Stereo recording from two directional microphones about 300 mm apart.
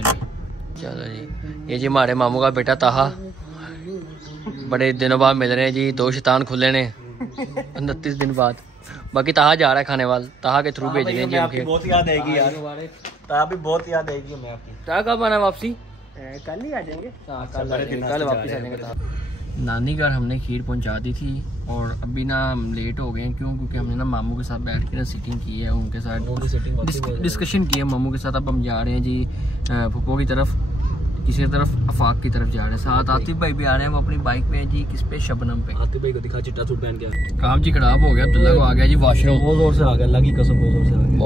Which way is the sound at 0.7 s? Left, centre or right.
Centre.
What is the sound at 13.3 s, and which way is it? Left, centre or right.
Speech, centre.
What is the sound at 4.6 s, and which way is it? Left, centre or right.
Speech, centre.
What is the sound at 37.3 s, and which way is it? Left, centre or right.
Speech, centre.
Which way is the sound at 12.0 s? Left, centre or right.
Left.